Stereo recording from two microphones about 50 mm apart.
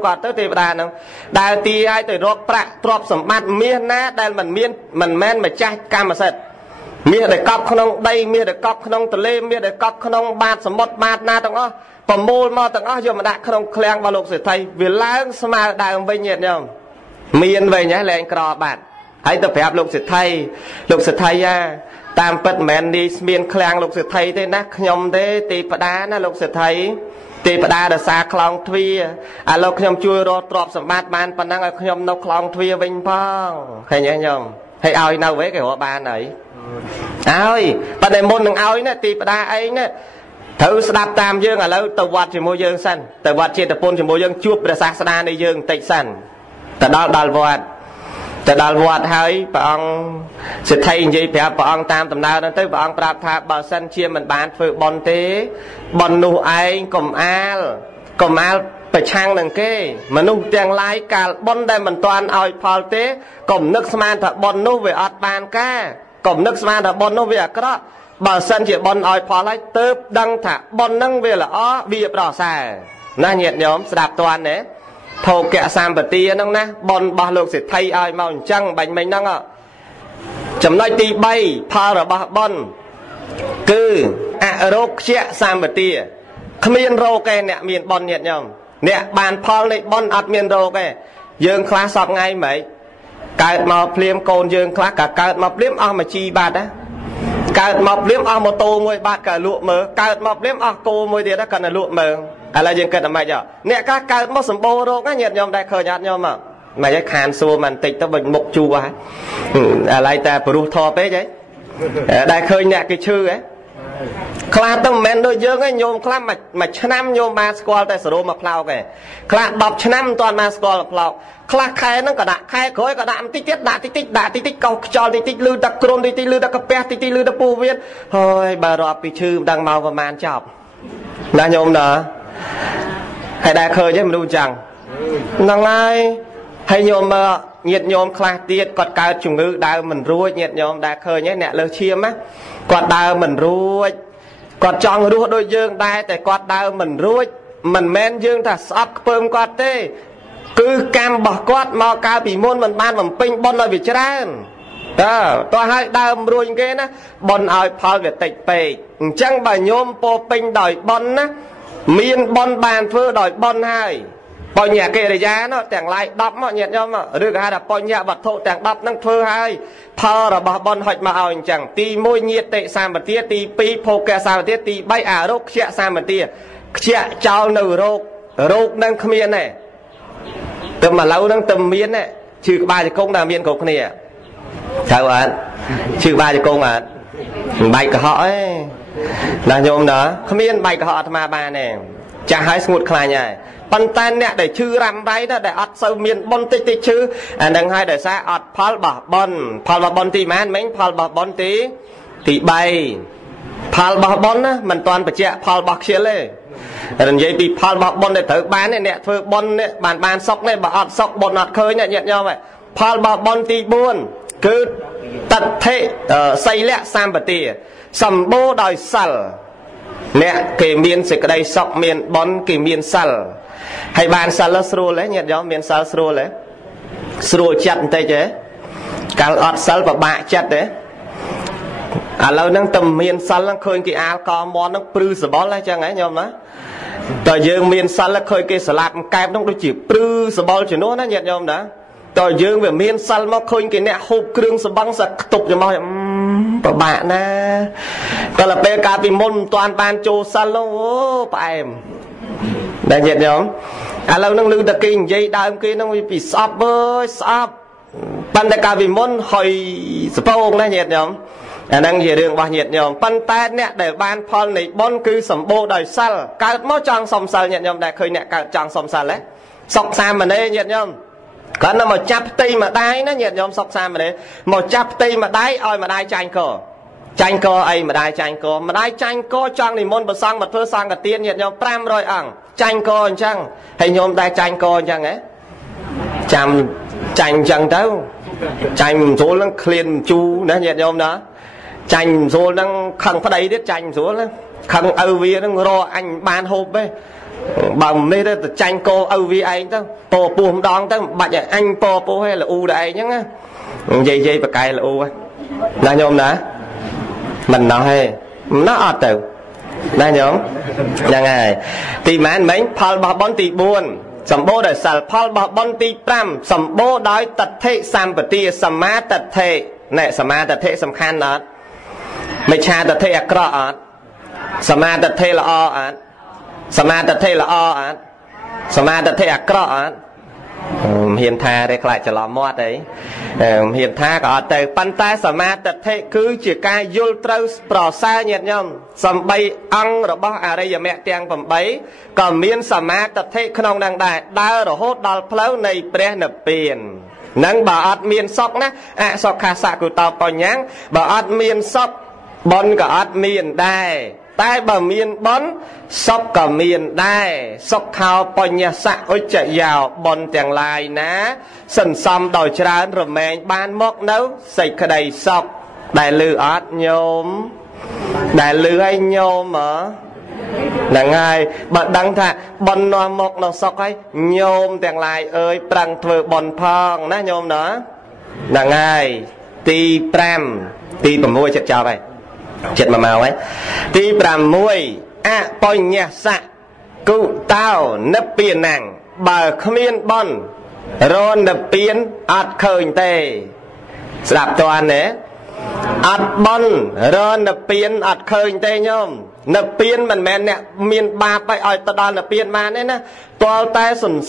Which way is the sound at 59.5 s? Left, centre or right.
Right.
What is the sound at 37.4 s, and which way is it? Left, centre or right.
A man's voice, right.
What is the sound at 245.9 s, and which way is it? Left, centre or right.
Speech, centre.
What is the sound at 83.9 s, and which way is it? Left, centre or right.
A man's voice, centre.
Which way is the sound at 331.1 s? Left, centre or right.
Right.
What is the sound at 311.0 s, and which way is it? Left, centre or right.
A man's voice, centre.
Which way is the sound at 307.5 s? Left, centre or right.
Centre.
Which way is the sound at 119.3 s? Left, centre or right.
Centre.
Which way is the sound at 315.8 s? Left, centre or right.
Right.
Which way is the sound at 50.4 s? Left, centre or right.
Centre.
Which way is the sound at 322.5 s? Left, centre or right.
Centre.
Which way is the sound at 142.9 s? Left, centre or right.
Centre.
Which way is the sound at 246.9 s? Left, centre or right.
Centre.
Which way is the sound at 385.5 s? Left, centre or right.
Centre.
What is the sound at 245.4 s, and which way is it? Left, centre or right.
A man's voice, centre.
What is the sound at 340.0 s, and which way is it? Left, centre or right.
A man's voice, centre.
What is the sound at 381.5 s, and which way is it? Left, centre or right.
A man's voice, centre.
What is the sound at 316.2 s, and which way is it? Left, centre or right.
A man's voice, centre.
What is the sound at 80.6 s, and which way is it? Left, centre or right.
A man's voice, centre.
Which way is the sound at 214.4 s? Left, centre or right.
Centre.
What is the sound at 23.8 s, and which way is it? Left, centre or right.
A man's voice, centre.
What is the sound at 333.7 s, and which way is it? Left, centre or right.
A man's voice, right.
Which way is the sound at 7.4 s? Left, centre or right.
Centre.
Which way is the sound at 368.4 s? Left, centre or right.
Centre.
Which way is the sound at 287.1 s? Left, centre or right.
Centre.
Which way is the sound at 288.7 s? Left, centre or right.
Centre.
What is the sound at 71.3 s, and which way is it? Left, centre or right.
A man's voice, centre.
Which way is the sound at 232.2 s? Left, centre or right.
Centre.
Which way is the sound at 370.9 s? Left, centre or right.
Centre.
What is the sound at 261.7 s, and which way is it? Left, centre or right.
Speech, centre.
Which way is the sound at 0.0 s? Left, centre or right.
Centre.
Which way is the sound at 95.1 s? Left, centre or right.
Centre.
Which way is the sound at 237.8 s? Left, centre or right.
Centre.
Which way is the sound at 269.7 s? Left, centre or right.
Right.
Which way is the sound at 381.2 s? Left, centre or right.
Centre.